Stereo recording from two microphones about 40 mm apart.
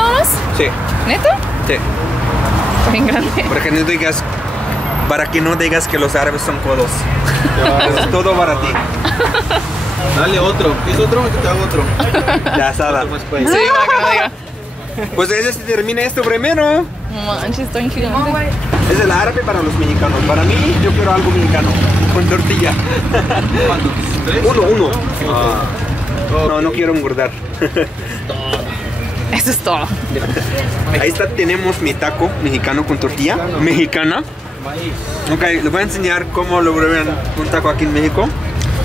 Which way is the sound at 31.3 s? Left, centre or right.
Centre.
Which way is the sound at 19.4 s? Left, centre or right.
Centre.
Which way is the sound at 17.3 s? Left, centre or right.
Centre.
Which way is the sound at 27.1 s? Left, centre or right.
Left.